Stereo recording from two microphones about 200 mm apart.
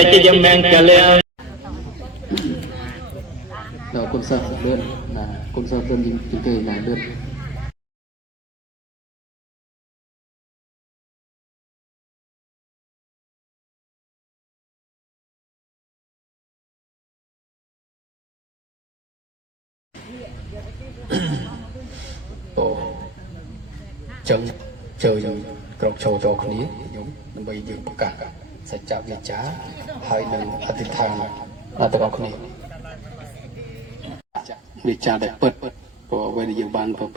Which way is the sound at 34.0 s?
40° right (ahead or behind).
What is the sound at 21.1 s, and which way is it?
A man's voice, 70° right (ahead or behind).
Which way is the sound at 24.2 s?
65° right (ahead or behind).